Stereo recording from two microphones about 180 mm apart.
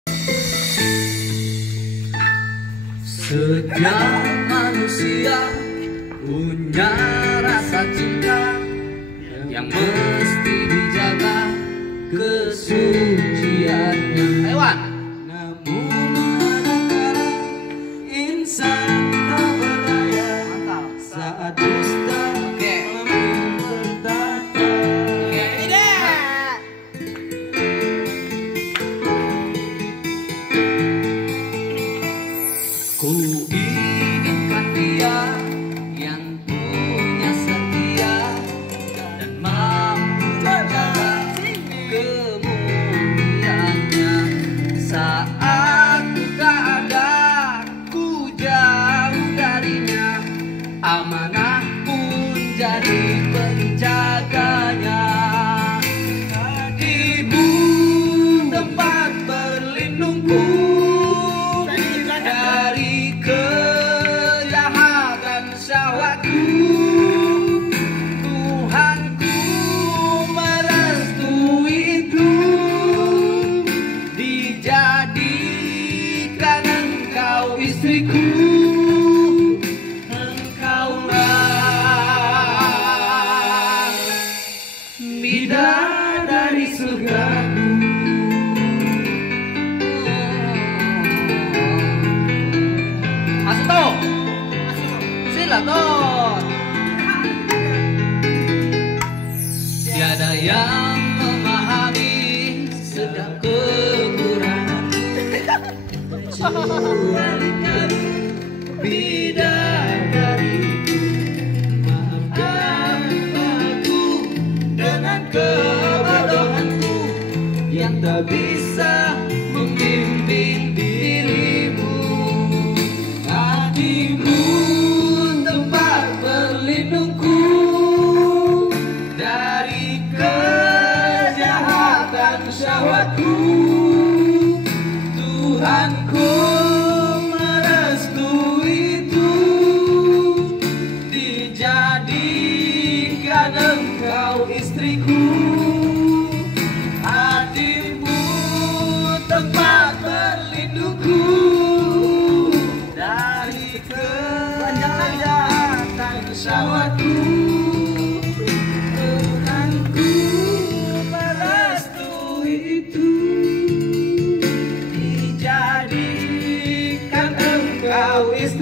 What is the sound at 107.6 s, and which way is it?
Music, 35° left (ahead or behind).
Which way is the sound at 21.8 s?
25° left (ahead or behind).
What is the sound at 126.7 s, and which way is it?
Music, 30° left (ahead or behind).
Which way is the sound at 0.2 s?
75° left (ahead or behind).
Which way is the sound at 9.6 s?
55° left (ahead or behind).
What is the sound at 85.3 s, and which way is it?
Chant, 50° left (ahead or behind).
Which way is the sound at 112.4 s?
55° left (ahead or behind).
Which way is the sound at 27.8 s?
55° left (ahead or behind).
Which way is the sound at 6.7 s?
60° left (ahead or behind).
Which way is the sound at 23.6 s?
25° left (ahead or behind).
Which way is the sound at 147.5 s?
30° left (ahead or behind).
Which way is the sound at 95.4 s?
30° left (ahead or behind).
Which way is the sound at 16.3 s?
30° left (ahead or behind).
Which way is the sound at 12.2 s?
55° left (ahead or behind).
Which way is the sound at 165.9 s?
55° left (ahead or behind).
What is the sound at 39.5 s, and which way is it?
Music, 45° left (ahead or behind).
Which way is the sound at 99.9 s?
35° left (ahead or behind).